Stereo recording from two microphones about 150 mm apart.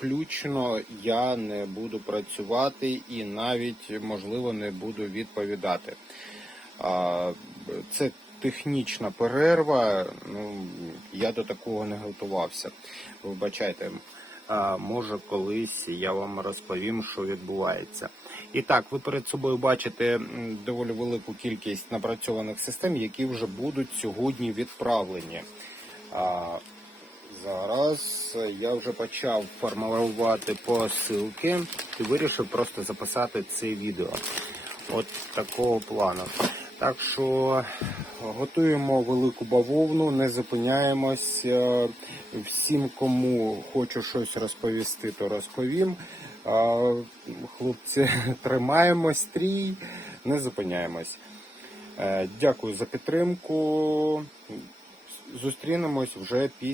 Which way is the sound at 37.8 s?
10° right (ahead or behind).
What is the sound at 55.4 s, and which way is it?
Speech, 10° right (ahead or behind).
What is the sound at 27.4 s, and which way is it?
Mantra, 20° right (ahead or behind).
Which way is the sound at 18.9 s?
10° right (ahead or behind).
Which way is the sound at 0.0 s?
10° right (ahead or behind).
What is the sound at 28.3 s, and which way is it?
Speech, 25° right (ahead or behind).